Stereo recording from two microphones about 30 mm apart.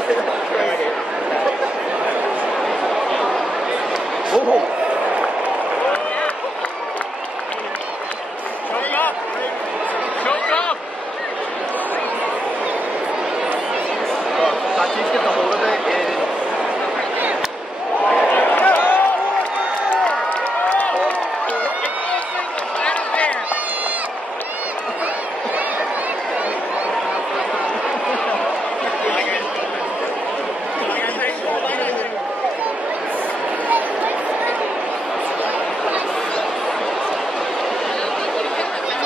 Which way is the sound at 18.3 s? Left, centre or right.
Left.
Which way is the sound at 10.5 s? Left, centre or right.
Left.